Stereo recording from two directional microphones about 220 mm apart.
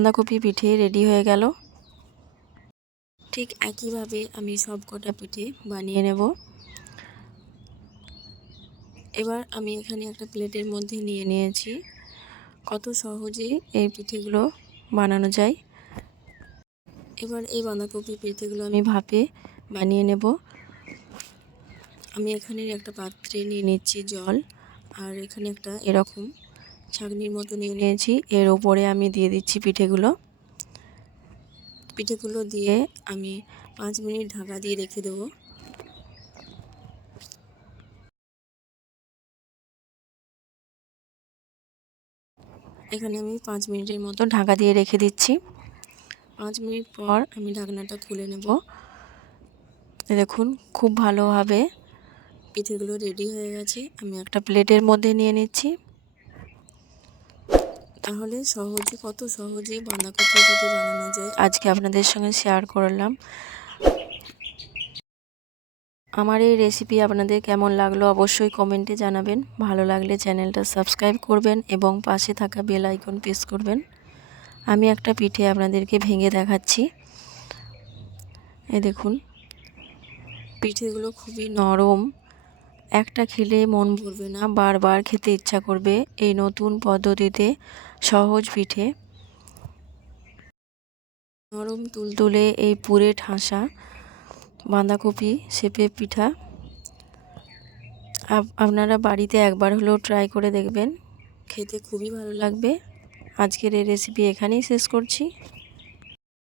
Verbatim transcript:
বাঁধাকপি পিঠে রেডি হয়ে গেল। ঠিক একইভাবে আমি সব কটা পিঠে বানিয়ে নেব। এবার আমি এখানে একটা প্লেটের মধ্যে নিয়ে নিয়েছি। কত সহজে এই পিঠেগুলো বানানো যায়। এবার এই বাঁধাকপি পিঠেগুলো আমি ভাপে বানিয়ে নেব। আমি এখানে একটা পাত্রে নিয়ে নিচ্ছি জল, আর এখানে একটা এরকম ছাঁকনির মতো নিয়ে নিয়েছি। এর ওপরে আমি দিয়ে দিচ্ছি পিঠেগুলো। পিঠেগুলো দিয়ে আমি পাঁচ মিনিট ঢাকা দিয়ে রেখে দেব। এখানে আমি পাঁচ মিনিটের মতো ঢাকা দিয়ে রেখে দিচ্ছি। পাঁচ মিনিট পর আমি ঢাকনাটা খুলে নেব। দেখুন খুব ভালোভাবে পিঠেগুলো রেডি হয়ে গেছে। আমি একটা প্লেটের মধ্যে নিয়ে নিচ্ছি। তাহলে সহজে কত সহজে বাঁধাকপি পিঠে বানানো যায় আজকে আপনাদের সঙ্গে শেয়ার করলাম। আমার এই রেসিপি আপনাদের কেমন লাগলো অবশ্যই কমেন্টে জানাবেন। ভালো লাগলে চ্যানেলটা সাবস্ক্রাইব করবেন এবং পাশে থাকা বেল আইকন প্রেস করবেন। আমি একটা পিঠে আপনাদেরকে ভেঙে দেখাচ্ছি। এই দেখুন পিঠেগুলো খুবই নরম, একটা খেলে মন ভরবে না, বারবার খেতে ইচ্ছা করবে। এই নতুন পদ্ধতিতে সহজ পিঠে, নরম তুলতুলে এই পুরে ঠাসা বাঁধাকপি শেপে পিঠা আপনারা বাড়িতে একবার হলেও ট্রাই করে দেখবেন, খেতে খুবই ভালো লাগবে। আজকের এই রেসিপি এখানেই শেষ করছি।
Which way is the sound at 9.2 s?
Centre (ahead or behind).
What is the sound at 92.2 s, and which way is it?
Speech, 50° right (ahead or behind).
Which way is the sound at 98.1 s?
50° right (ahead or behind).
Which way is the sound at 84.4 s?
55° right (ahead or behind).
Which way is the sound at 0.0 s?
60° right (ahead or behind).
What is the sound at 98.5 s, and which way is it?
Speech, 50° right (ahead or behind).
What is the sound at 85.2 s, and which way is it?
Speech, 50° right (ahead or behind).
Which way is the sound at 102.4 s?
55° right (ahead or behind).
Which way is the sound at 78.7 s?
50° right (ahead or behind).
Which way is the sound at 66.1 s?
55° right (ahead or behind).